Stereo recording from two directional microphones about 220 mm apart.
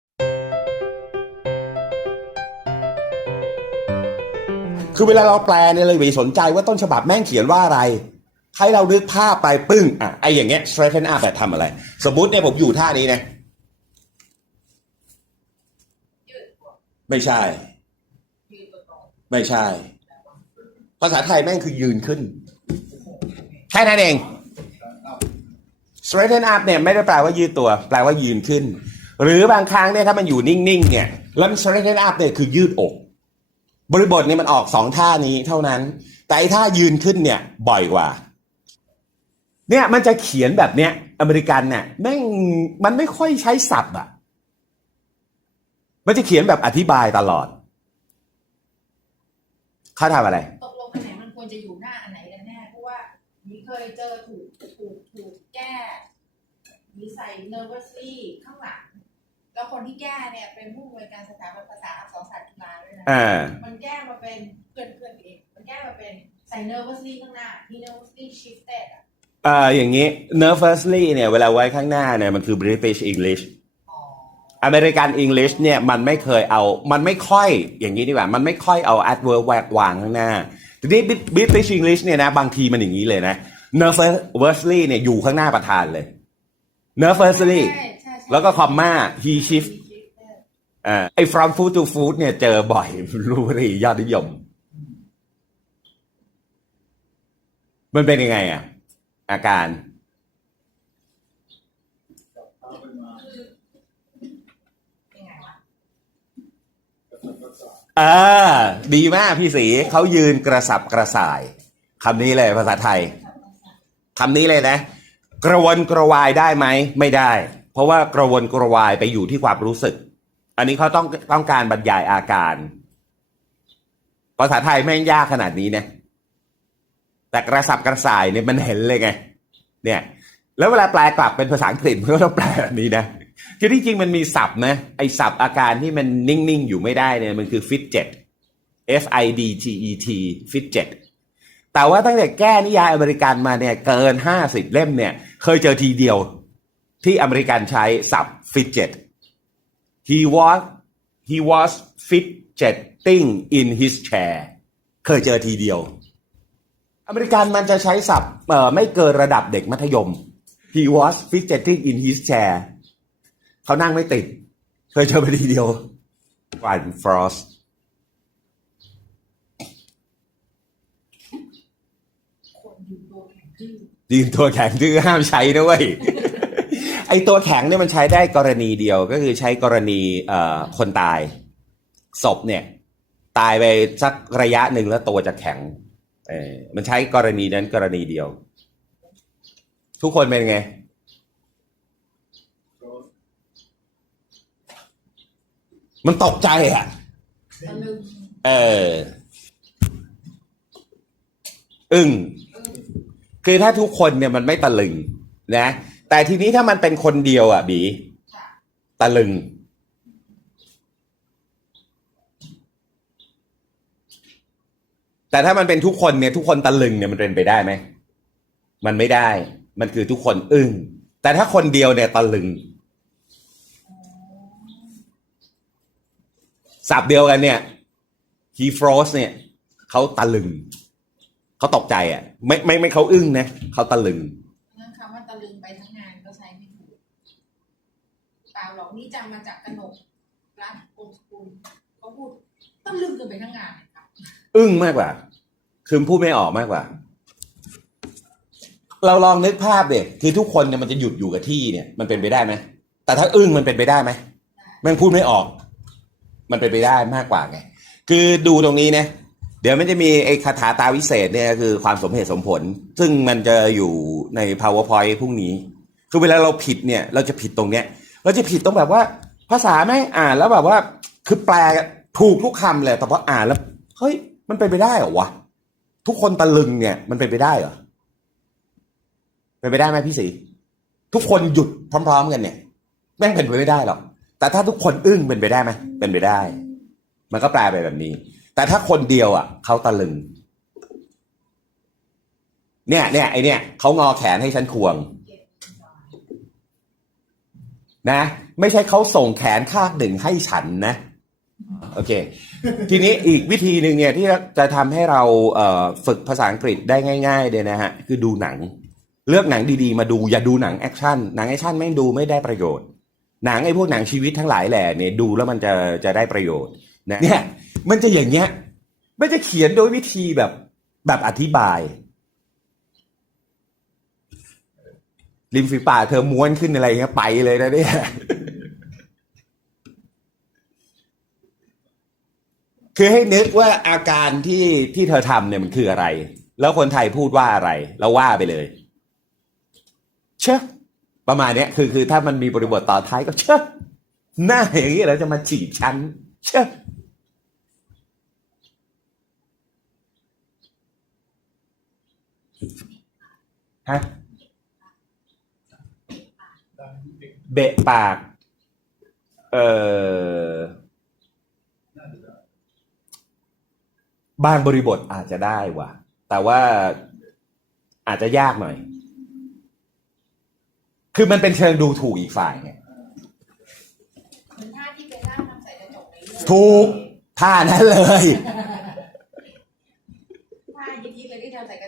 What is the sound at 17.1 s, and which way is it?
Speech, 25° right (ahead or behind).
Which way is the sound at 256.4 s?
20° right (ahead or behind).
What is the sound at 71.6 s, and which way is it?
A man's voice, centre (ahead or behind).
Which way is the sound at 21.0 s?
25° right (ahead or behind).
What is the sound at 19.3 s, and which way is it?
Speech, 25° right (ahead or behind).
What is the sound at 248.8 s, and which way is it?
Speech, 15° right (ahead or behind).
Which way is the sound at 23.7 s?
5° left (ahead or behind).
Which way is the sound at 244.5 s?
5° right (ahead or behind).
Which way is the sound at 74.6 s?
5° right (ahead or behind).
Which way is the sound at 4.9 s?
25° right (ahead or behind).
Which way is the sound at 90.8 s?
5° right (ahead or behind).